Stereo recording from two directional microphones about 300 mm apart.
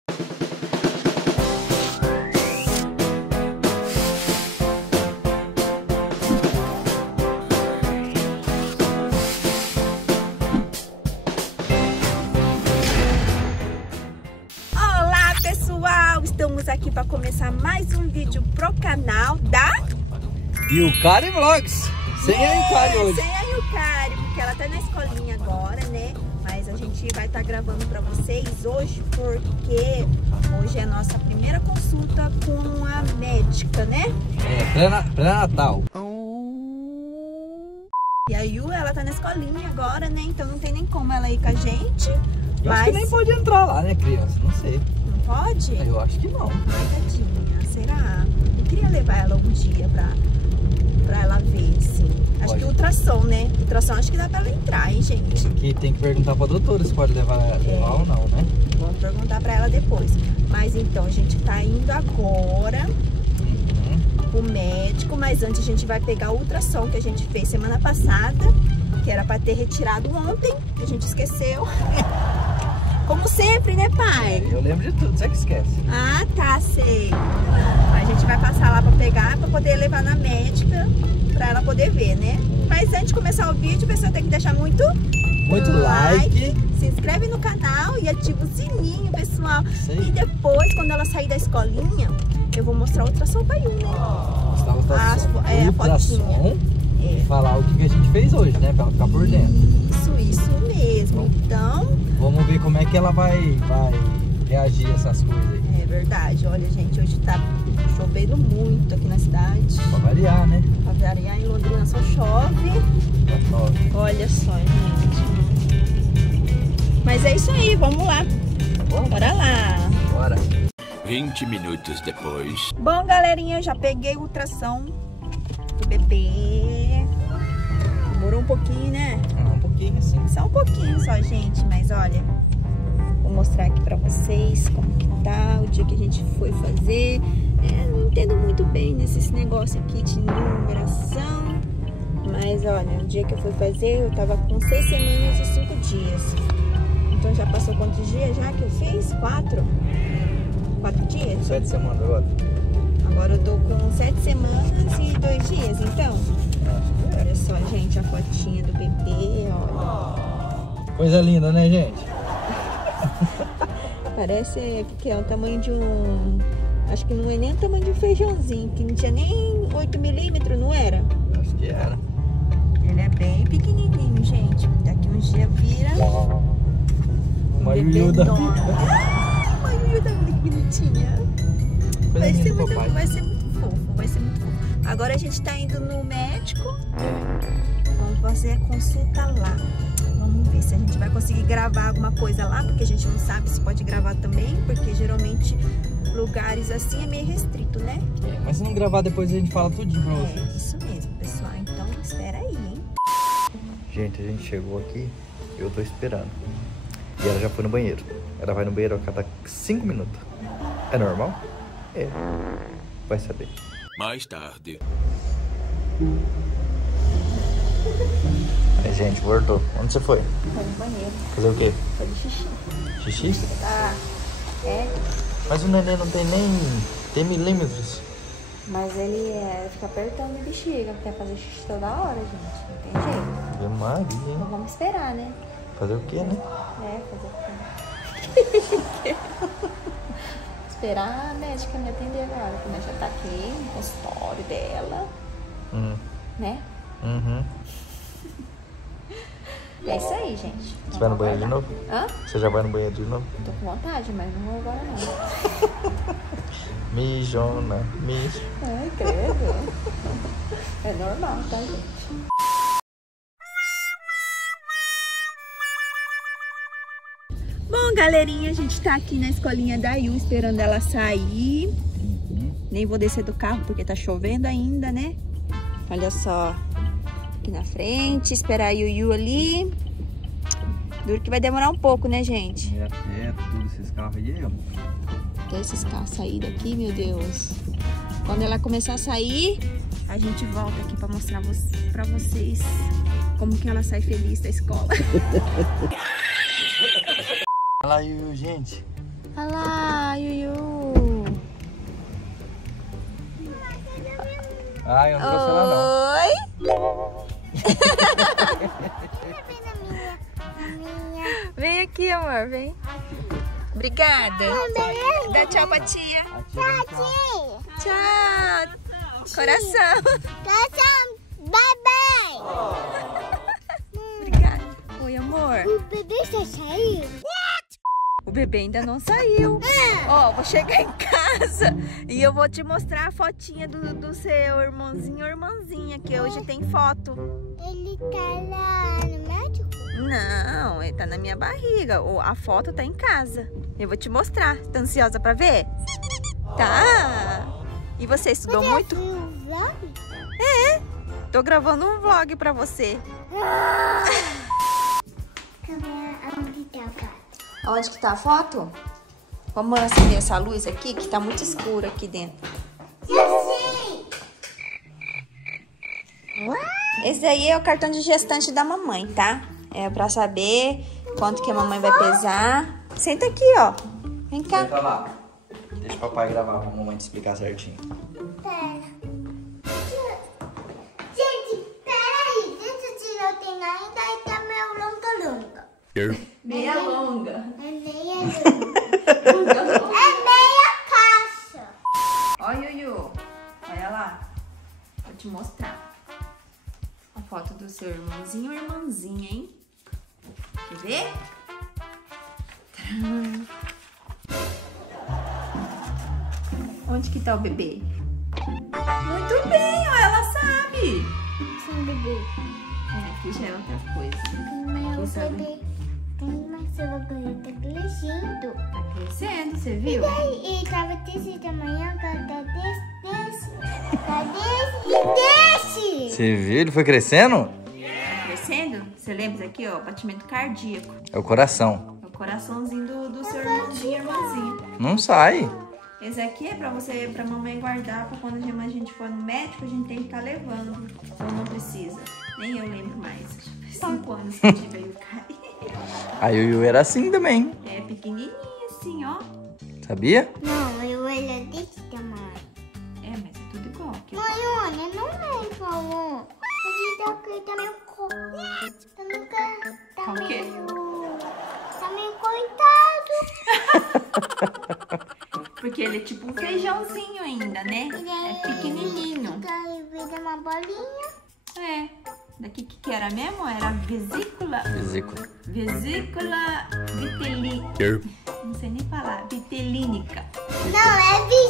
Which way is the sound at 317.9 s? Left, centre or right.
Left.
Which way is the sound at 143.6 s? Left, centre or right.
Centre.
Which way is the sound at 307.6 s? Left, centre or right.
Centre.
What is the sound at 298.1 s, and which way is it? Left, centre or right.
Music, left.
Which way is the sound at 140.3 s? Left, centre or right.
Centre.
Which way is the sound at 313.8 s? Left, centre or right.
Centre.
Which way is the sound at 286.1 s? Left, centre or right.
Centre.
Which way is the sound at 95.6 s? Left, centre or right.
Centre.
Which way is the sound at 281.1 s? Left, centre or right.
Centre.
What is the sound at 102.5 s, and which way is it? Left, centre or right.
Speech, centre.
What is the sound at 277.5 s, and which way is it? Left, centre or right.
Speech, centre.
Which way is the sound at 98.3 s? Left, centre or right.
Centre.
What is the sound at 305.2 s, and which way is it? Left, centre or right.
Music, centre.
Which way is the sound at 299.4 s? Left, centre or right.
Centre.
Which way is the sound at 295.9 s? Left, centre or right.
Centre.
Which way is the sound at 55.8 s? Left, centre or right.
Centre.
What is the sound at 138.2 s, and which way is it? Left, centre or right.
Music, centre.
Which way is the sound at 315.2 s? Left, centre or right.
Right.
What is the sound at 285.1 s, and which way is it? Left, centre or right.
Music, centre.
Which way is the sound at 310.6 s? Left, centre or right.
Centre.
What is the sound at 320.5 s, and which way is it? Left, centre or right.
Speech, centre.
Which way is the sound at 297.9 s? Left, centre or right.
Left.